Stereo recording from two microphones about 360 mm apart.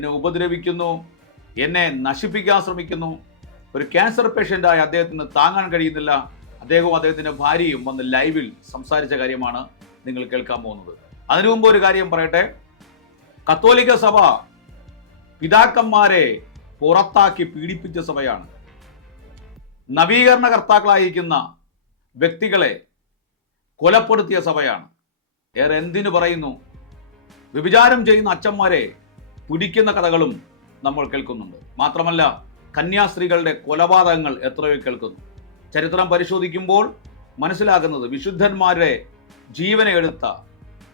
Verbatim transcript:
എന്നെ ഉപദ്രവിക്കുന്നു, എന്നെ നശിപ്പിക്കാൻ ശ്രമിക്കുന്നു. ഒരു ക്യാൻസർ പേഷ്യൻ്റായ അദ്ദേഹത്തിന് താങ്ങാൻ കഴിയുന്നില്ല. അദ്ദേഹവും അദ്ദേഹത്തിൻ്റെ ഭാര്യയും വന്ന് ലൈവിൽ സംസാരിച്ച കാര്യമാണ് നിങ്ങൾ കേൾക്കാൻ പോകുന്നത്. അതിനു മുമ്പ് ഒരു കാര്യം പറയട്ടെ. കത്തോലിക്ക സഭ പിതാക്കന്മാരെ പുറത്താക്കി പീഡിപ്പിച്ച സഭയാണ്. നവീകരണ കർത്താക്കളായിരിക്കുന്ന വ്യക്തികളെ കൊലപ്പെടുത്തിയ സഭയാണ്. ഏറെ എന്തിനു പറയുന്നു, വ്യഭിചാരം ചെയ്യുന്ന അച്ഛന്മാരെ പിടിക്കുന്ന കഥകളും നമ്മൾ കേൾക്കുന്നുണ്ട്. മാത്രമല്ല, കന്യാസ്ത്രീകളുടെ കൊലപാതകങ്ങൾ എത്രയോ കേൾക്കുന്നു. ചരിത്രം പരിശോധിക്കുമ്പോൾ മനസ്സിലാകുന്നത് വിശുദ്ധന്മാരുടെ ജീവനെ എടുത്ത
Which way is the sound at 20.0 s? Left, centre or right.
Left.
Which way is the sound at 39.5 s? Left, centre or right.
Left.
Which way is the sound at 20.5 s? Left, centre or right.
Left.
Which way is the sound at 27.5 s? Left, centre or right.
Left.